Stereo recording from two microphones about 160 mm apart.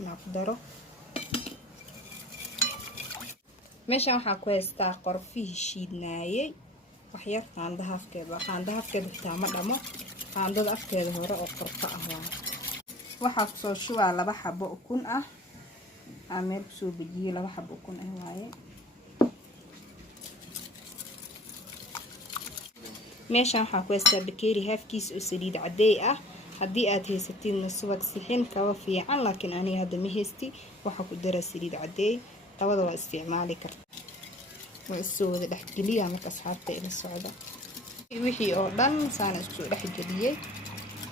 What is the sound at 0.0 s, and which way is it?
Speech, 50° left (ahead or behind).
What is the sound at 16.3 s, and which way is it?
Speech, 25° left (ahead or behind).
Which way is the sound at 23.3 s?
40° left (ahead or behind).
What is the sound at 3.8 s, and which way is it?
Speech, 40° left (ahead or behind).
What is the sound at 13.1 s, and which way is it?
Speech, 30° left (ahead or behind).